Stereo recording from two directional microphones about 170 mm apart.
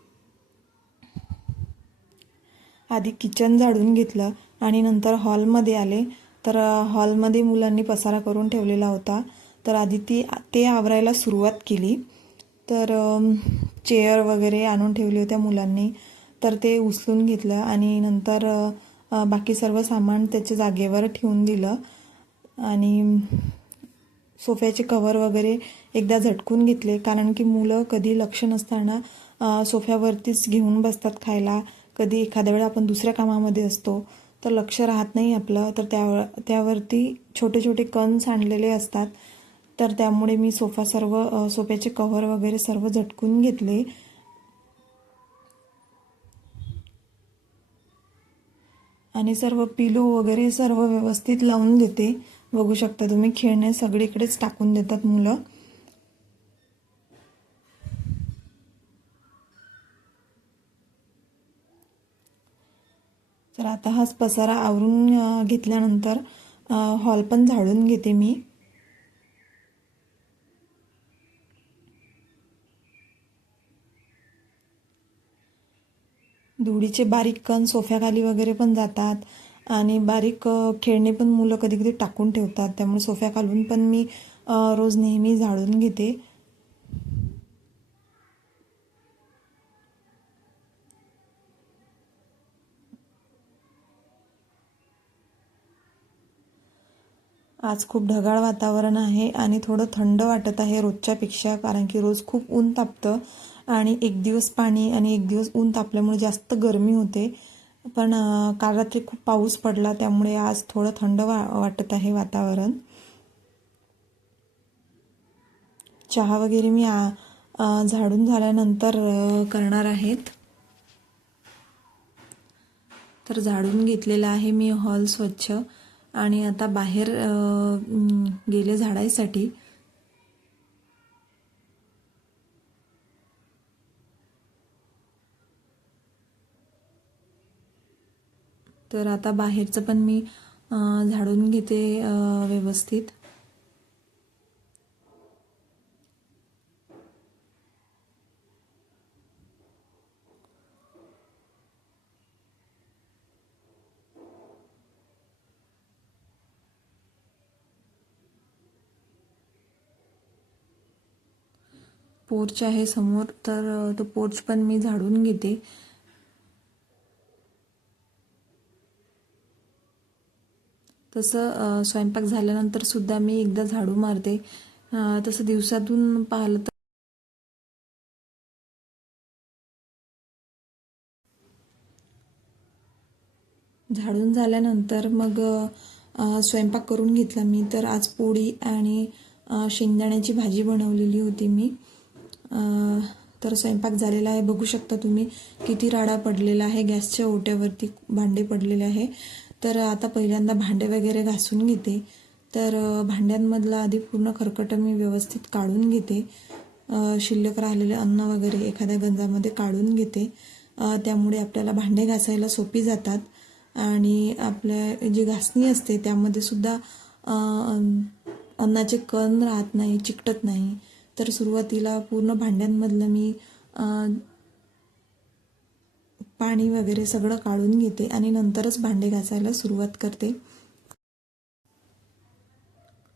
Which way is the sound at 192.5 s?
30° right (ahead or behind).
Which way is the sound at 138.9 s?
30° right (ahead or behind).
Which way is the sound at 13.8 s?
35° right (ahead or behind).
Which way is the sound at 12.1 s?
30° right (ahead or behind).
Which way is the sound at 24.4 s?
30° right (ahead or behind).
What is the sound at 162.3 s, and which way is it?
Speech, 25° right (ahead or behind).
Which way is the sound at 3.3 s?
35° right (ahead or behind).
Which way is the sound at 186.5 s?
35° right (ahead or behind).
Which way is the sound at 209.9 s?
40° right (ahead or behind).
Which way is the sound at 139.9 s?
30° right (ahead or behind).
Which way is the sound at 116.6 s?
25° right (ahead or behind).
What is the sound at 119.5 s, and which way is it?
Speech, 50° right (ahead or behind).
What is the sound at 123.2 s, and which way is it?
Speech, 30° right (ahead or behind).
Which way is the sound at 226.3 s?
35° right (ahead or behind).